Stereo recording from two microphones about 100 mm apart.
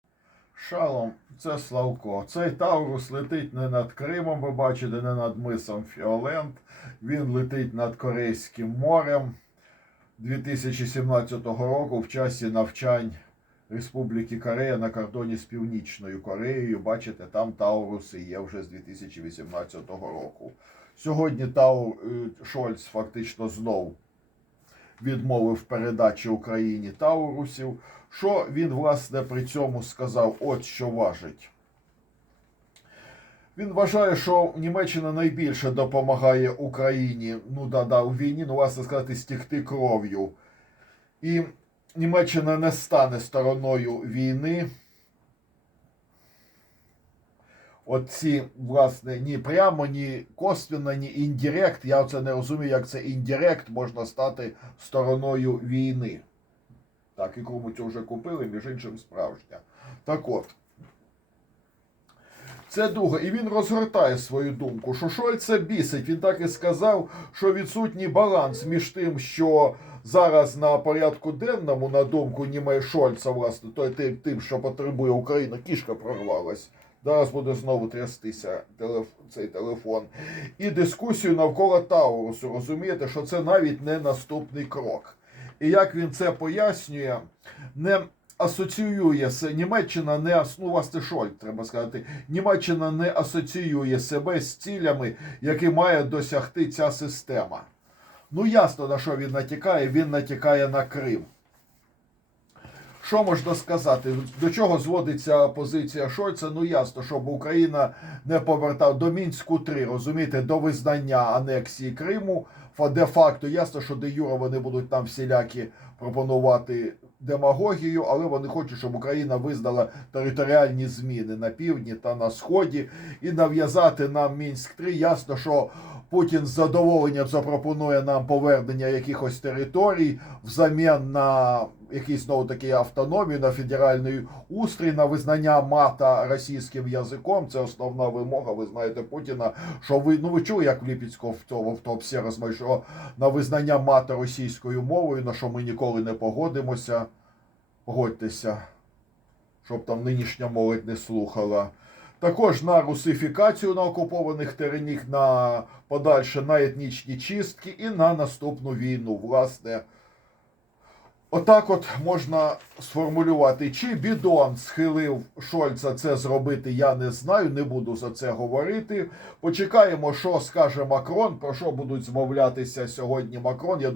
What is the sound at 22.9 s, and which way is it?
Speech, 45° left (ahead or behind).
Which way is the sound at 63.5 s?
40° left (ahead or behind).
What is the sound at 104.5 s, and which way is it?
Speech, 45° left (ahead or behind).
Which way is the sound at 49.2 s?
45° left (ahead or behind).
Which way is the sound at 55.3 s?
15° right (ahead or behind).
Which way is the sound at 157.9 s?
40° left (ahead or behind).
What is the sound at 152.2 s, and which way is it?
Speech, 45° left (ahead or behind).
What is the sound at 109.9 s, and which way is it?
Speech, 40° left (ahead or behind).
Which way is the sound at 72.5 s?
45° left (ahead or behind).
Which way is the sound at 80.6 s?
45° left (ahead or behind).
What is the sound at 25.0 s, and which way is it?
Speech, 40° left (ahead or behind).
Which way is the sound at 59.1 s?
55° left (ahead or behind).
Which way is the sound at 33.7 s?
45° left (ahead or behind).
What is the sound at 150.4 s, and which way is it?
Speech, 40° left (ahead or behind).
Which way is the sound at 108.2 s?
40° left (ahead or behind).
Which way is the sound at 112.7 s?
45° left (ahead or behind).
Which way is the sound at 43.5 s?
45° left (ahead or behind).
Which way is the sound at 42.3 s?
50° left (ahead or behind).